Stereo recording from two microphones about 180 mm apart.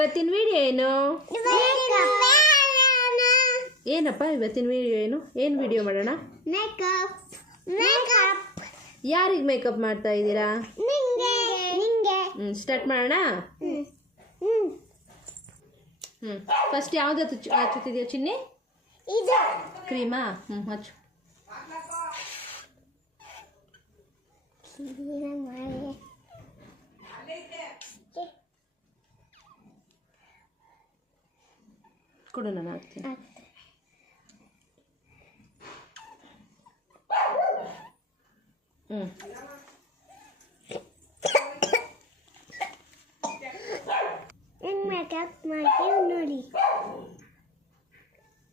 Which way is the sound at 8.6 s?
25° left (ahead or behind).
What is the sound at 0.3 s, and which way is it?
A woman's voice, 5° left (ahead or behind).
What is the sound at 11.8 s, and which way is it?
Babbling, 15° right (ahead or behind).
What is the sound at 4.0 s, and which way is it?
A woman's voice, 25° left (ahead or behind).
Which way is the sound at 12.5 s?
25° left (ahead or behind).